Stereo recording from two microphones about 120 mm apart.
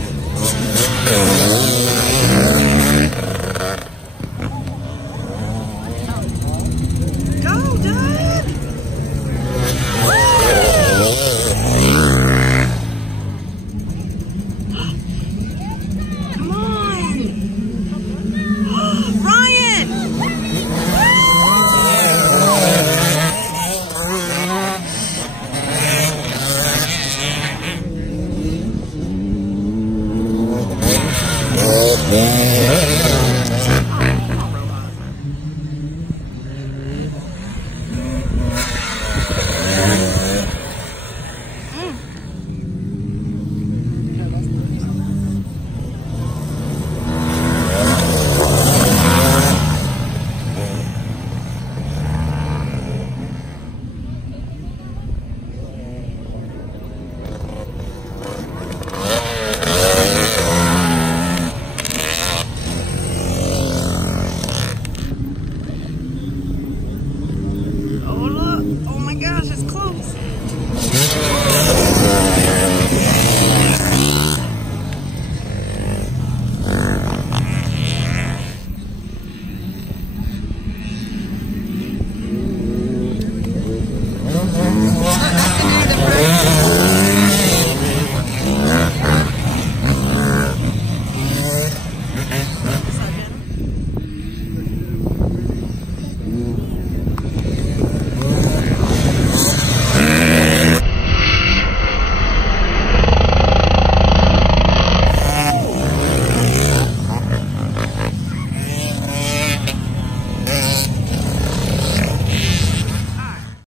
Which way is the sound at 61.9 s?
Centre (ahead or behind).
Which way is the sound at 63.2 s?
60° left (ahead or behind).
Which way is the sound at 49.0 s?
Centre (ahead or behind).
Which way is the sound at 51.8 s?
25° right (ahead or behind).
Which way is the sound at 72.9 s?
65° left (ahead or behind).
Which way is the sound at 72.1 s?
5° left (ahead or behind).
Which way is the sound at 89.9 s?
45° left (ahead or behind).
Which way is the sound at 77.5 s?
15° right (ahead or behind).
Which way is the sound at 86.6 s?
40° left (ahead or behind).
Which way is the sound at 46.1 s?
Centre (ahead or behind).